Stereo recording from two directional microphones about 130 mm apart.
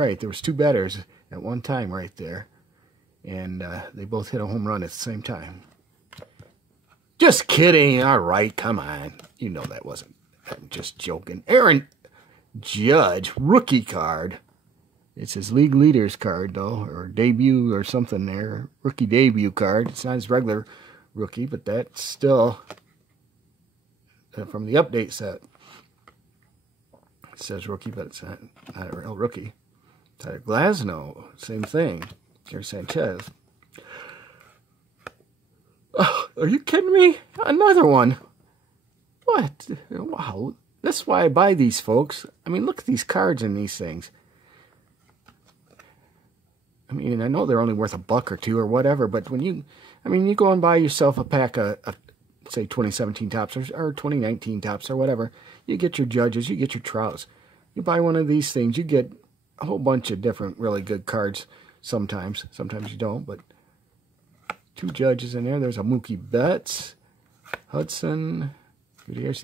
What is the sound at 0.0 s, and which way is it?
Speech, 40° right (ahead or behind).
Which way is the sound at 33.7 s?
35° right (ahead or behind).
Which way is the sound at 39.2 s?
40° right (ahead or behind).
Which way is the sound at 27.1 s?
40° right (ahead or behind).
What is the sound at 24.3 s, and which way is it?
Speech, 40° right (ahead or behind).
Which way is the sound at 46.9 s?
40° right (ahead or behind).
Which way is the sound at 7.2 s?
40° right (ahead or behind).